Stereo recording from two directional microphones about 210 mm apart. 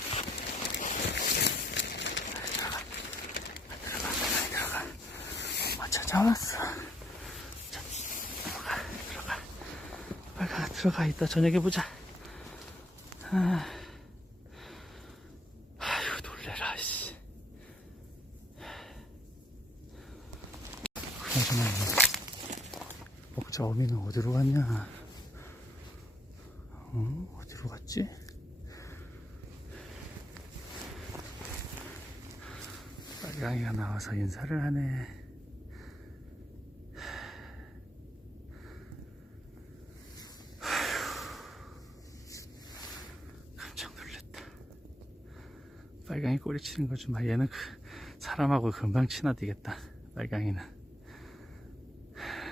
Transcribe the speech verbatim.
들어가, 들어가. 엄마 찾아왔어. 자, 들어가, 들어가. 빨리 가, 들어가. 이따 저녁에 보자. 아. 아휴, 놀래라, 씨. 그나저나, 먹자 어미는 어디로 갔냐? 어? 어디로 갔지? 빨강이가 나와서 인사를 하네. 깜짝 놀랐다. 빨강이 꼬리치는 거 좀 봐. 얘는 그 사람하고 금방 친화되겠다. 빨강이는.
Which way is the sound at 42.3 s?
15° left (ahead or behind).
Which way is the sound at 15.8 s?
Centre (ahead or behind).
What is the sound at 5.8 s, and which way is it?
Whispering, 15° left (ahead or behind).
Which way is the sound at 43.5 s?
Centre (ahead or behind).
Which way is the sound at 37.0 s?
Centre (ahead or behind).